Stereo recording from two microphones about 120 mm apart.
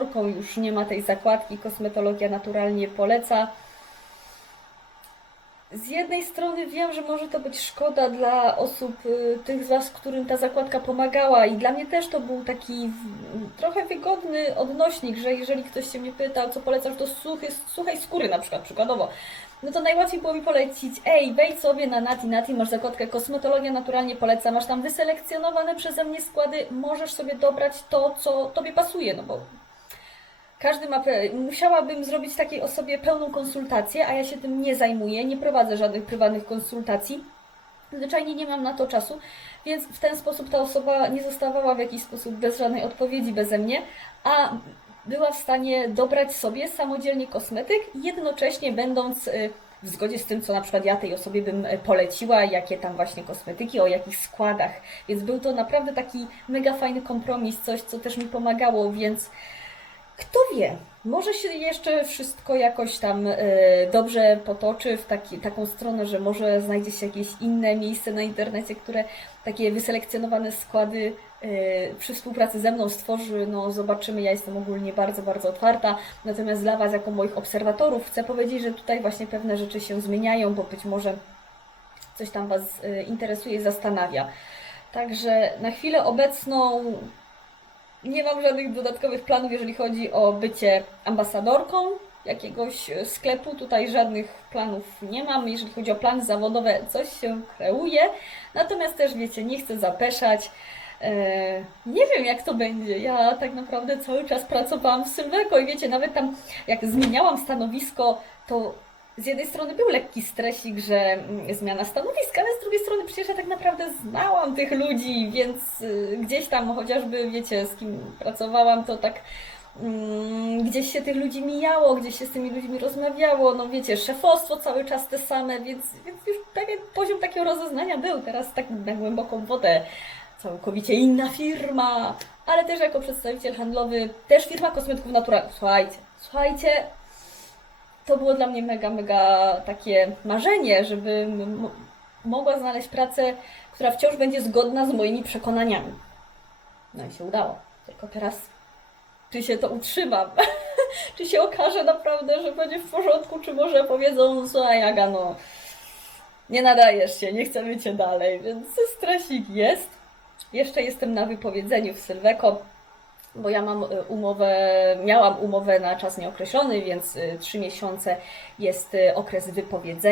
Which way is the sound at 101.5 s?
50° right (ahead or behind).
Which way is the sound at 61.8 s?
50° right (ahead or behind).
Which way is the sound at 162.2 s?
50° right (ahead or behind).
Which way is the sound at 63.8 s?
50° right (ahead or behind).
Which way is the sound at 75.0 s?
55° right (ahead or behind).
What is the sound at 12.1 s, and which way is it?
Speech, 50° right (ahead or behind).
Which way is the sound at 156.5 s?
50° right (ahead or behind).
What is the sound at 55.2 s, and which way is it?
A woman's voice, 50° right (ahead or behind).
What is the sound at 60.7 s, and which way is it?
A woman's voice, 50° right (ahead or behind).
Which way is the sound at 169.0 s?
55° right (ahead or behind).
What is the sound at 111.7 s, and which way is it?
A woman's voice, 50° right (ahead or behind).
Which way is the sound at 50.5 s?
50° right (ahead or behind).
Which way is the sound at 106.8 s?
45° right (ahead or behind).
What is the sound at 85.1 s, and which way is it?
A woman's voice, 50° right (ahead or behind).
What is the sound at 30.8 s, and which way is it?
A woman's voice, 55° right (ahead or behind).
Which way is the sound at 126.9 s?
50° right (ahead or behind).